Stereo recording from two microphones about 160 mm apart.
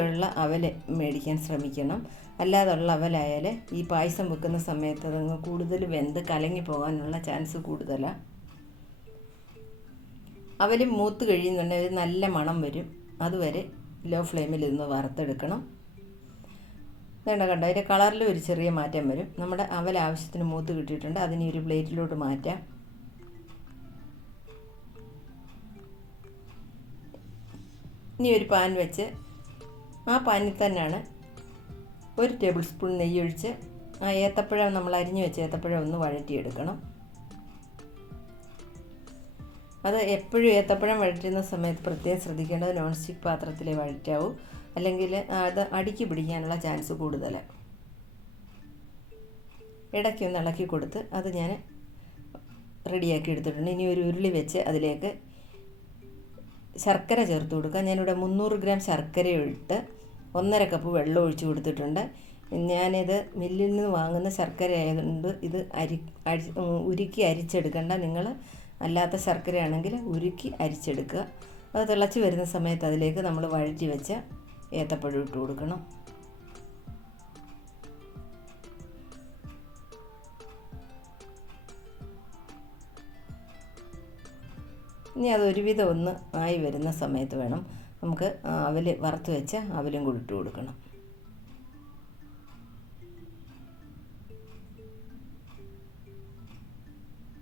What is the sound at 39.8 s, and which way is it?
A woman's voice, 35° left (ahead or behind).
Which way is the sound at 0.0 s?
45° left (ahead or behind).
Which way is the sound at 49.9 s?
35° left (ahead or behind).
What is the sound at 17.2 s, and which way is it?
Speech, 40° left (ahead or behind).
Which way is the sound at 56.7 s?
40° left (ahead or behind).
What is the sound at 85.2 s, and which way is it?
A woman's voice, 45° left (ahead or behind).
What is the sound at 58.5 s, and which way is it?
Speech, 45° left (ahead or behind).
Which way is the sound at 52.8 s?
40° left (ahead or behind).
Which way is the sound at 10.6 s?
40° left (ahead or behind).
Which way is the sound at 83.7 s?
Centre (ahead or behind).